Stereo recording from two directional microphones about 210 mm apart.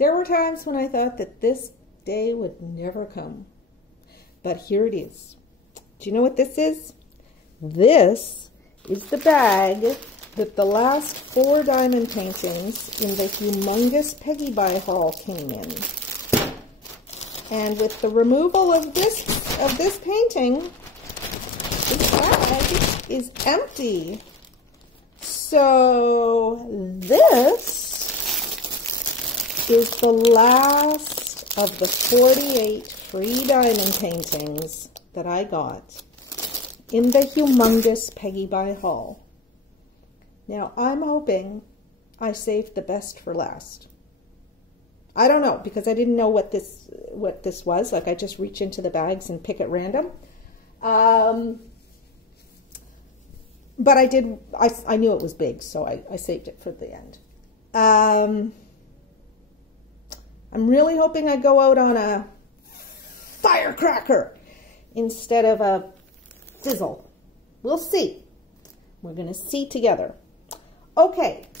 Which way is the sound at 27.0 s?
10° left (ahead or behind).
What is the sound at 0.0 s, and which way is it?
A woman's voice, 45° left (ahead or behind).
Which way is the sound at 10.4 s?
20° left (ahead or behind).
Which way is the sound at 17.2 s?
30° left (ahead or behind).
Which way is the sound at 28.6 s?
15° left (ahead or behind).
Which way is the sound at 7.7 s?
25° left (ahead or behind).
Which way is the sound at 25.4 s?
40° left (ahead or behind).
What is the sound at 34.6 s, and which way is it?
Speech, 35° left (ahead or behind).